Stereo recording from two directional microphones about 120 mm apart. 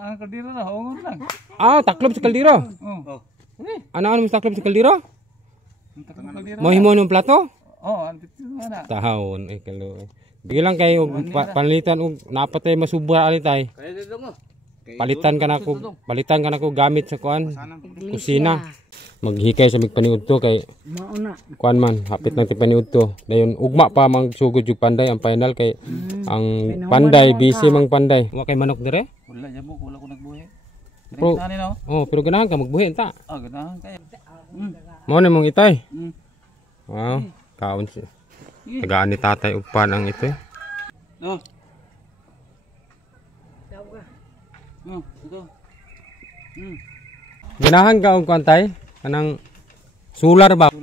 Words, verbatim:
Ang kaldero na, hongon lang. Ah, taklob sa kaldero? Oo. Ano ano mas taklob sa kaldero? Mahimo ng plato? Oo, andito na. Tahon, ay kalo. Bilang kayo pa, palitan og napatay masubra ali tay. Palitan ka na ko, palitan ka na ko gamit sa kuan, kusina. Maghikay sa migpaniud to kay mauna. Kuan man, hapit nang tipaniud to. Dayon ugma pa magsugod jug panday ang final kay hmm. ang panday busy mang panday. Wa kay manok dire? Wala jamo, wala ko nagbuhi. Pero no? Oh, pero ganahan ka magbuhi ta. Ah, ganahan kay. Mm. Mo na mong itay. Mm. Wow, kaon si. Tagaan ni tatay upan ang ito. No. Daw ka. No, ito. Mm. Ganahan ka og kuan tay? Anang solar ba?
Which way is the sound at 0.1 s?
25° right (ahead or behind).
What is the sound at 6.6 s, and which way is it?
Speech, 70° right (ahead or behind).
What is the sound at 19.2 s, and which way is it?
Speech, 60° left (ahead or behind).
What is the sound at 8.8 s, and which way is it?
Speech, 65° right (ahead or behind).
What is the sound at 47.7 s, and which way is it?
A man's voice, 40° left (ahead or behind).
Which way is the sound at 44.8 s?
30° left (ahead or behind).